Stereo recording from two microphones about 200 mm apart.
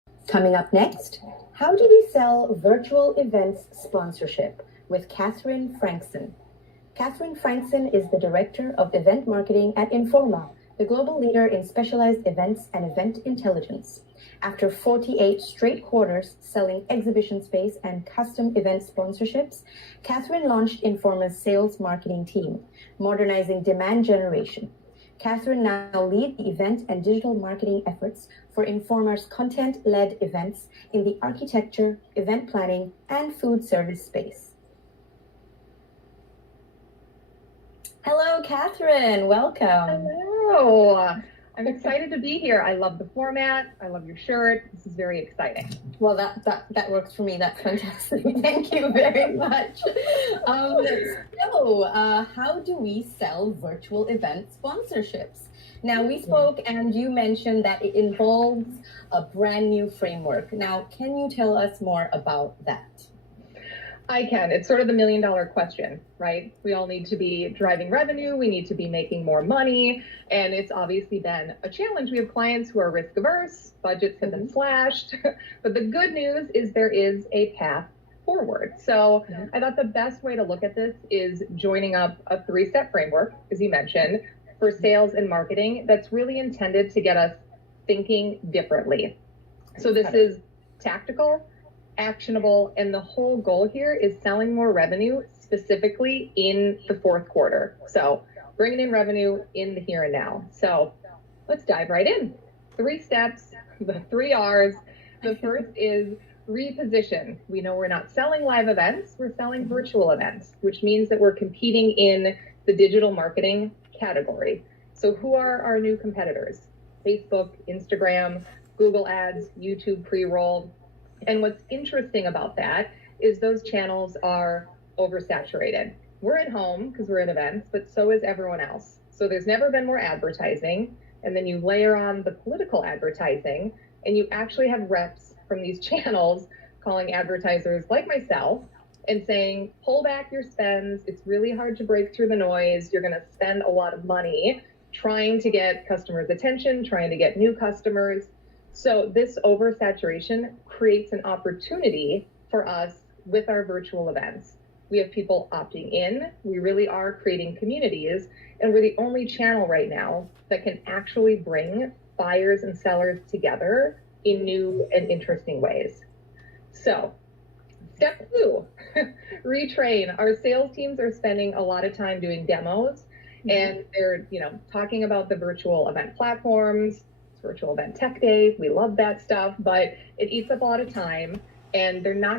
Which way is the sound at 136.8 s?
50° left (ahead or behind).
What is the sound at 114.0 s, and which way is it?
A woman's voice, 50° left (ahead or behind).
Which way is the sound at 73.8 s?
50° left (ahead or behind).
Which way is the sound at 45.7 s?
55° left (ahead or behind).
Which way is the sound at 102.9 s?
50° left (ahead or behind).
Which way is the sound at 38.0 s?
55° left (ahead or behind).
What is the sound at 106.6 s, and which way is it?
Speech, 55° left (ahead or behind).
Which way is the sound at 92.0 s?
55° left (ahead or behind).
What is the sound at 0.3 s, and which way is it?
A woman's voice, 55° left (ahead or behind).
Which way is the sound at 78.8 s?
55° left (ahead or behind).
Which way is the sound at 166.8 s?
55° left (ahead or behind).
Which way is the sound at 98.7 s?
55° left (ahead or behind).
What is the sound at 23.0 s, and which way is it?
Speech, 55° left (ahead or behind).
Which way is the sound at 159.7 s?
55° left (ahead or behind).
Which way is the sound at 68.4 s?
55° left (ahead or behind).